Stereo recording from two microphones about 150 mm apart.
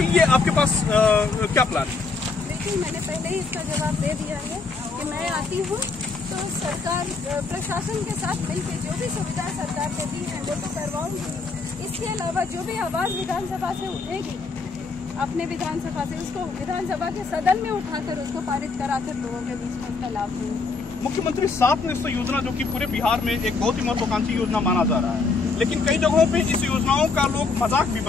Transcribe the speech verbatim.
ये आपके पास आ, क्या प्लान है? देखिए, मैंने पहले ही इसका जवाब दे दिया है कि मैं आती हूँ तो सरकार प्रशासन के साथ मिलकर जो भी सुविधा सरकार ने दी है वो तो करवाऊंगी। इसके अलावा जो भी आवाज़ विधानसभा से उठेगी अपने विधानसभा से, उसको विधानसभा के सदन में उठाकर उसको पारित कराकर लोगों के बीच में उसका लाभ दूंगी। मुख्यमंत्री सात निश्चय योजना जो कि पूरे बिहार में एक बहुत ही महत्वाकांक्षी योजना माना जा रहा है, लेकिन कई जगहों पे इस योजनाओं का लोग मजाक भी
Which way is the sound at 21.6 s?
15° left (ahead or behind).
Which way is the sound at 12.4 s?
10° right (ahead or behind).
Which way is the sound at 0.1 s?
5° left (ahead or behind).